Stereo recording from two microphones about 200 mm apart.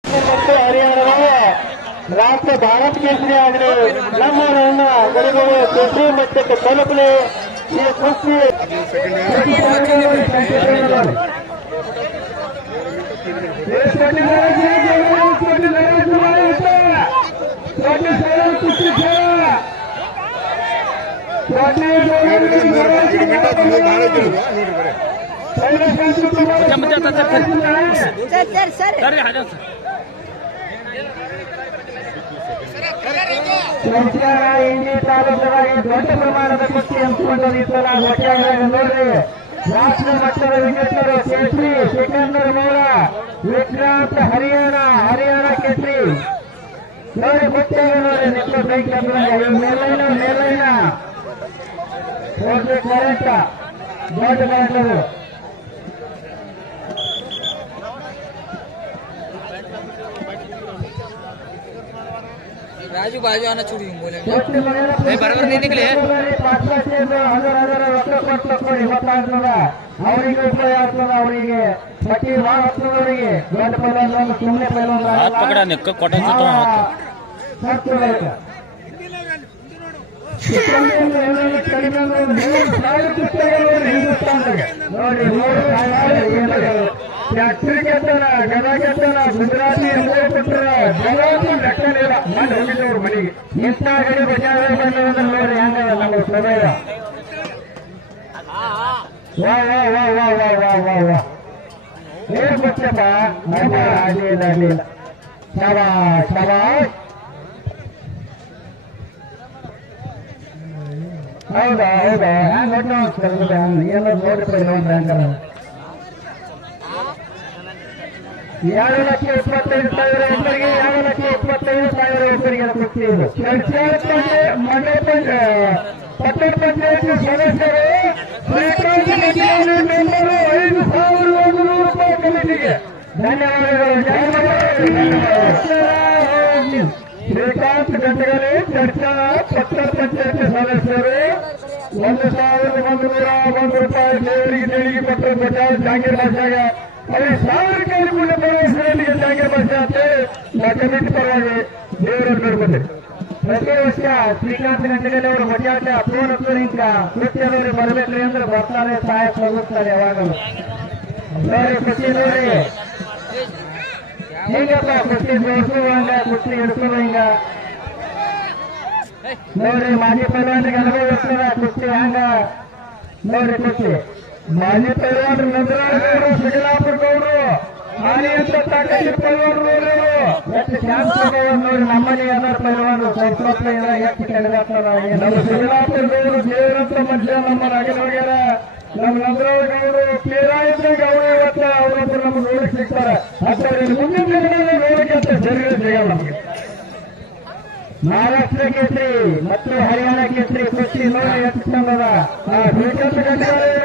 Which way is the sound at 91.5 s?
55° left (ahead or behind).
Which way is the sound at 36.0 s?
55° left (ahead or behind).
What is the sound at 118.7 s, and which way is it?
A man's voice, 55° left (ahead or behind).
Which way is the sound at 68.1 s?
55° left (ahead or behind).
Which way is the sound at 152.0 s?
50° left (ahead or behind).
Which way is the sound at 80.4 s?
60° right (ahead or behind).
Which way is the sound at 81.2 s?
45° left (ahead or behind).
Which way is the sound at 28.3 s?
45° right (ahead or behind).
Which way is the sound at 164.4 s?
50° left (ahead or behind).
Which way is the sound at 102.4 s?
55° left (ahead or behind).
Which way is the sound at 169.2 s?
55° left (ahead or behind).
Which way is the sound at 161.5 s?
50° left (ahead or behind).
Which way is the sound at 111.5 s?
55° left (ahead or behind).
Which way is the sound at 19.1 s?
55° left (ahead or behind).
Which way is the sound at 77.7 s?
50° left (ahead or behind).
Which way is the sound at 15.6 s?
55° left (ahead or behind).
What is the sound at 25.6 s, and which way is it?
A man's voice, 45° left (ahead or behind).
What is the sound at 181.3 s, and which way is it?
A man's voice, 55° left (ahead or behind).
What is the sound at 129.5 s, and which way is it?
A man's voice, 50° left (ahead or behind).